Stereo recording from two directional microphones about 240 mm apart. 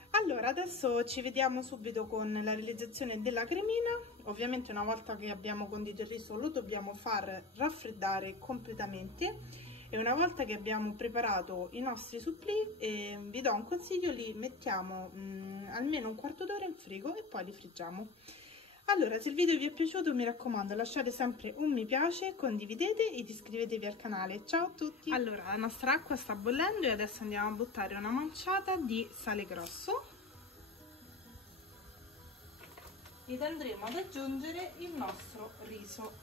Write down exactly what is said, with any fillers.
Allora, adesso ci vediamo subito con la realizzazione della cremina. Ovviamente una volta che abbiamo condito il riso lo dobbiamo far raffreddare completamente, e una volta che abbiamo preparato i nostri supplì, eh, vi do un consiglio: li mettiamo mh, almeno un quarto d'ora in frigo e poi li friggiamo. Allora, se il video vi è piaciuto, mi raccomando, lasciate sempre un mi piace, condividete ed iscrivetevi al canale. Ciao a tutti! Allora, la nostra acqua sta bollendo e adesso andiamo a buttare una manciata di sale grosso ed andremo ad aggiungere il nostro riso.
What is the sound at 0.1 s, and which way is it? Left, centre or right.
A woman's voice, right.